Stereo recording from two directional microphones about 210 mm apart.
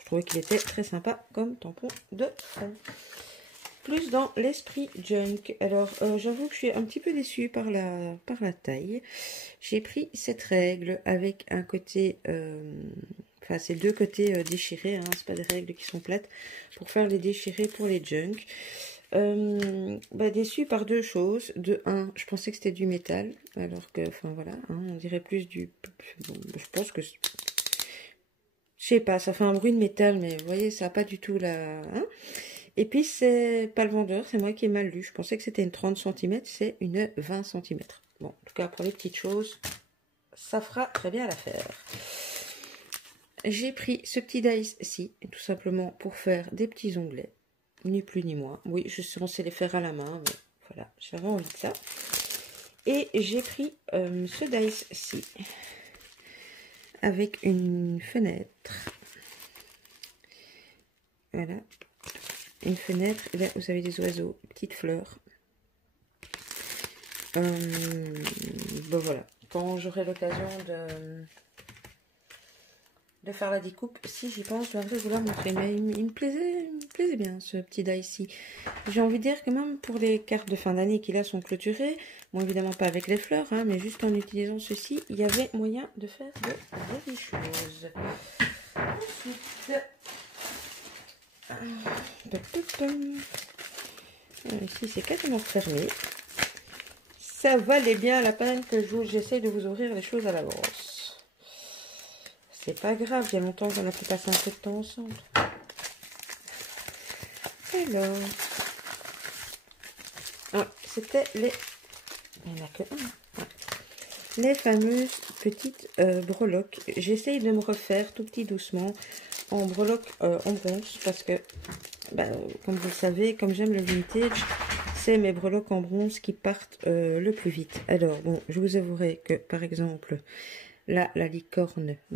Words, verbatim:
Je trouvais qu'il était très sympa comme tampon de fond. Plus dans l'esprit junk. Alors, euh, j'avoue que je suis un petit peu déçue par la, par la taille. J'ai pris cette règle avec un côté... Euh, enfin, c'est deux côtés euh, déchirés. Hein, c'est pas des règles qui sont plates. Pour faire les déchirés pour les junk. Euh, bah, déçue par deux choses. De un, je pensais que c'était du métal. Alors que, enfin voilà, hein, on dirait plus du... Bon, je pense que... Je sais pas, ça fait un bruit de métal, mais vous voyez, ça n'a pas du tout la... Hein. Et puis, c'est pas le vendeur, c'est moi qui ai mal lu. Je pensais que c'était une trente centimètres, c'est une vingt centimètres. Bon, en tout cas, pour les petites choses, ça fera très bien l'affaire. J'ai pris ce petit dice-ci, tout simplement pour faire des petits onglets. Ni plus ni moins. Oui, je suis censée les faire à la main, mais voilà, j'avais envie de ça. Et j'ai pris euh, ce dice-ci, avec une fenêtre. Voilà. Une fenêtre. Et là, vous avez des oiseaux, petites fleurs. Euh, bon, voilà. Quand j'aurai l'occasion de, de faire la découpe, si j'y pense, je devrais vous la montrer. Mais il, il, me plaisait, il me plaisait bien, ce petit die-ci. J'ai envie de dire que même pour les cartes de fin d'année qui là sont clôturées, bon, évidemment pas avec les fleurs, hein, mais juste en utilisant ceci, il y avait moyen de faire de jolies choses. Ensuite, alors ici c'est quasiment fermé. Ça valait bien la peine que j'essaye de vous ouvrir les choses à l'avance. C'est pas grave, il y a longtemps qu'on a pu passer un peu de temps ensemble. Alors, ah, c'était les... Il n'y en a que un. Ah. Les fameuses petites euh, breloques. J'essaye de me refaire tout petit doucement en breloques euh, en bronze parce que, bah, comme vous le savez, comme j'aime le vintage, c'est mes breloques en bronze qui partent euh, le plus vite. Alors, bon, je vous avouerai que, par exemple, là, la licorne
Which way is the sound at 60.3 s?
45° right (ahead or behind).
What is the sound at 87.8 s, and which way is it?
Speech, 20° right (ahead or behind).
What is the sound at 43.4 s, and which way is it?
Speech, 40° right (ahead or behind).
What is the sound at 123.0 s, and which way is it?
Speech, 30° right (ahead or behind).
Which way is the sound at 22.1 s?
40° right (ahead or behind).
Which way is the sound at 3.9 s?
30° right (ahead or behind).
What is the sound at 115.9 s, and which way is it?
Speech, 40° right (ahead or behind).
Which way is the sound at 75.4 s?
35° right (ahead or behind).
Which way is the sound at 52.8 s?
35° right (ahead or behind).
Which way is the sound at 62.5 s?
45° right (ahead or behind).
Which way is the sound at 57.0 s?
45° right (ahead or behind).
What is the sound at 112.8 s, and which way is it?
Speech, 20° right (ahead or behind).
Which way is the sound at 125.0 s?
35° right (ahead or behind).